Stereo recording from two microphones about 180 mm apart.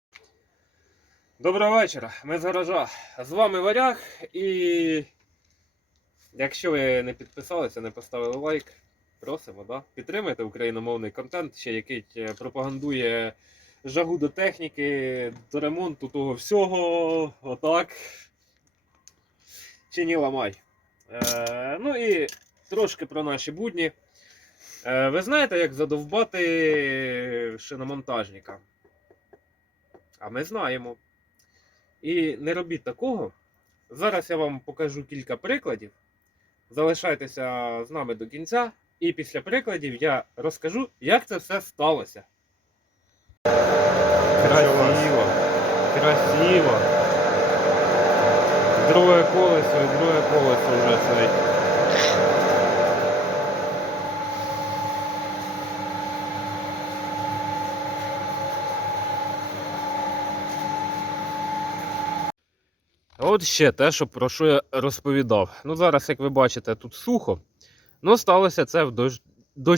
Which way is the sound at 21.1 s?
25° right (ahead or behind).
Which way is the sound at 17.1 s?
25° right (ahead or behind).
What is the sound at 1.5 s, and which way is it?
Speech, 5° right (ahead or behind).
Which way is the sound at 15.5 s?
20° right (ahead or behind).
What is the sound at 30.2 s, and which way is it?
Speech, 10° right (ahead or behind).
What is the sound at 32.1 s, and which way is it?
Speech, 5° right (ahead or behind).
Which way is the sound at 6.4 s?
5° right (ahead or behind).